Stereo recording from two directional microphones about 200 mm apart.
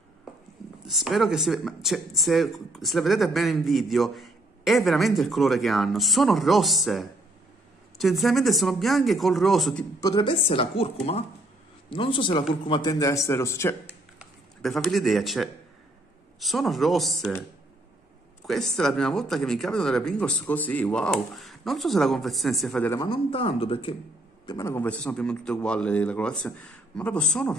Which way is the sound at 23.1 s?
25° left (ahead or behind).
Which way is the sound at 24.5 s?
15° left (ahead or behind).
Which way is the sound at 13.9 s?
Centre (ahead or behind).